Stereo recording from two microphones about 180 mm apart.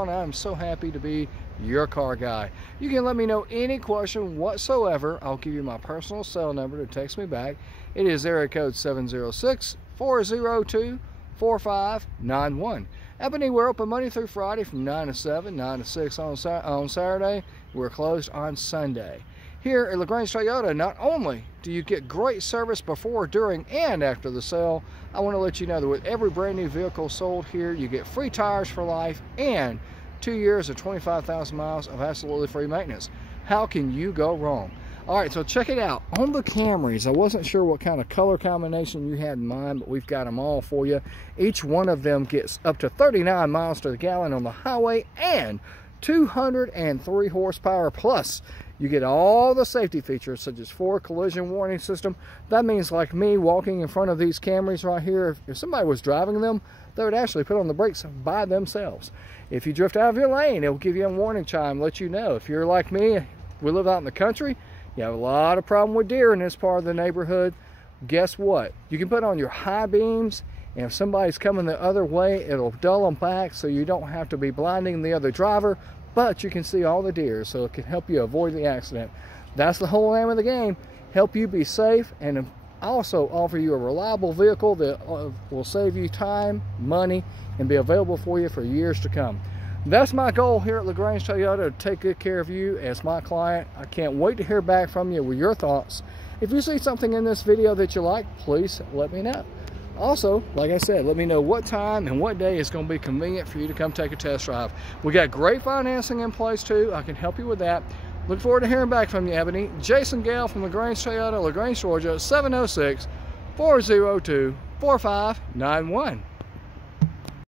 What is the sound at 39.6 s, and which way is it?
Speech, 15° left (ahead or behind).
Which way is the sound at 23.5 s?
5° left (ahead or behind).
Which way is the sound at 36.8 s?
50° left (ahead or behind).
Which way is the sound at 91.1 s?
Centre (ahead or behind).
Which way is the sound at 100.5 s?
45° left (ahead or behind).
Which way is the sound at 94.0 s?
15° left (ahead or behind).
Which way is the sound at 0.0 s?
5° left (ahead or behind).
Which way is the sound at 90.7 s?
10° right (ahead or behind).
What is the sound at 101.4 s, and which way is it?
Speech, 15° left (ahead or behind).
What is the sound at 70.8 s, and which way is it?
Speech, 10° left (ahead or behind).